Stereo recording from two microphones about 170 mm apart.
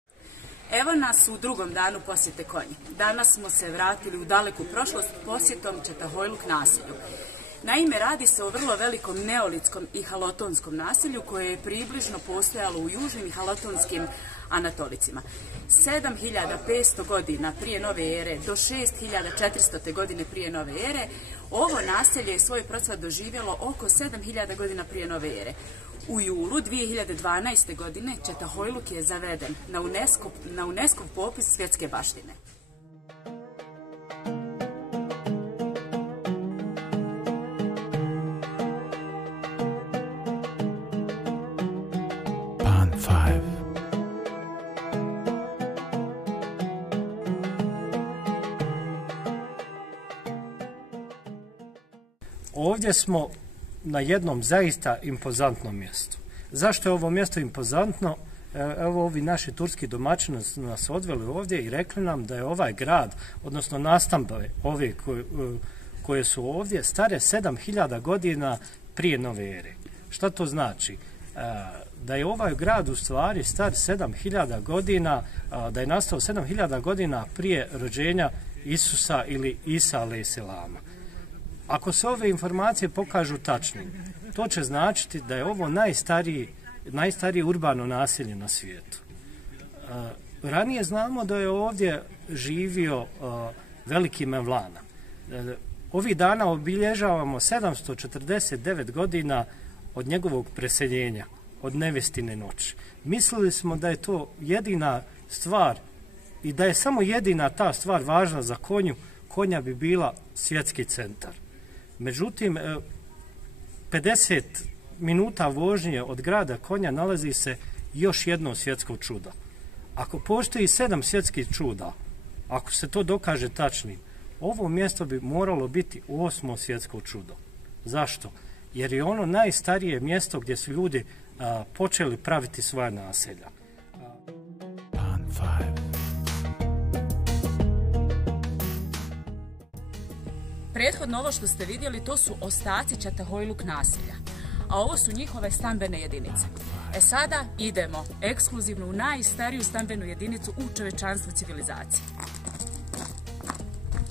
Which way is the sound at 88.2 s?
10° left (ahead or behind).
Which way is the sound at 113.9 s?
5° left (ahead or behind).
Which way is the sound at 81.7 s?
5° left (ahead or behind).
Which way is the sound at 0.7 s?
15° left (ahead or behind).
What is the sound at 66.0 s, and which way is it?
Speech, 5° left (ahead or behind).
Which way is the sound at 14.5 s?
15° left (ahead or behind).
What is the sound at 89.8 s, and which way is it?
A man's voice, 10° left (ahead or behind).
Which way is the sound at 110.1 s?
5° left (ahead or behind).